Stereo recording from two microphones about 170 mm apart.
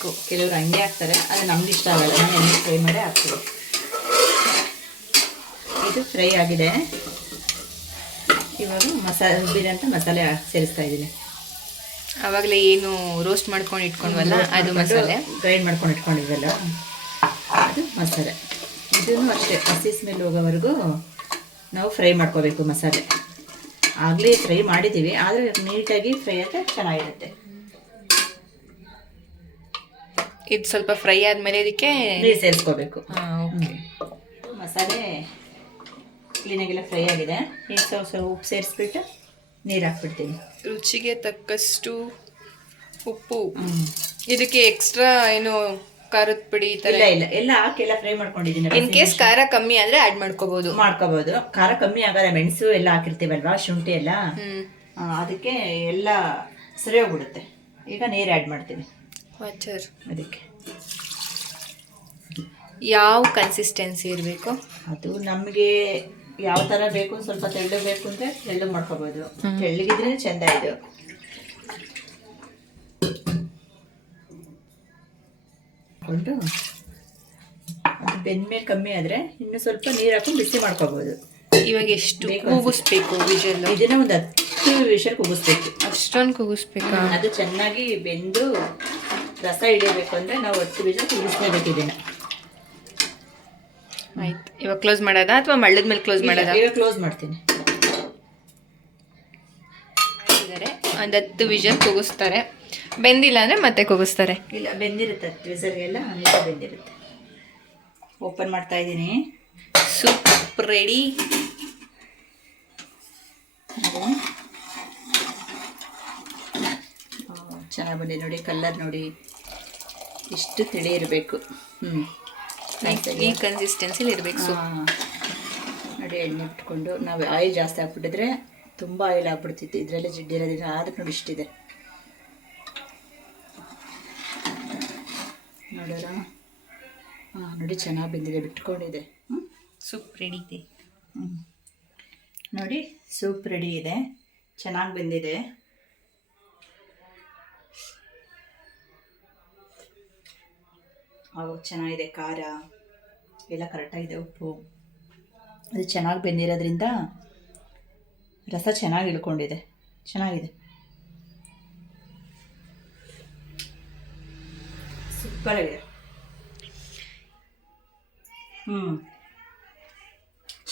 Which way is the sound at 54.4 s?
Centre (ahead or behind).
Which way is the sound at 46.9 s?
65° right (ahead or behind).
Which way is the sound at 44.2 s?
5° right (ahead or behind).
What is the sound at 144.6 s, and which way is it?
Speech, 25° left (ahead or behind).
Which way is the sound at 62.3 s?
10° right (ahead or behind).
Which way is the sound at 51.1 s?
65° right (ahead or behind).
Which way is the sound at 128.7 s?
60° right (ahead or behind).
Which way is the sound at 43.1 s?
Centre (ahead or behind).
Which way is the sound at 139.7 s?
5° right (ahead or behind).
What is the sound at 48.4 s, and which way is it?
A woman's voice, 10° right (ahead or behind).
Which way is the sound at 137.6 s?
55° right (ahead or behind).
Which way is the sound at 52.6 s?
55° right (ahead or behind).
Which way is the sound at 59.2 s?
15° right (ahead or behind).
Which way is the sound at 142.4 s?
5° right (ahead or behind).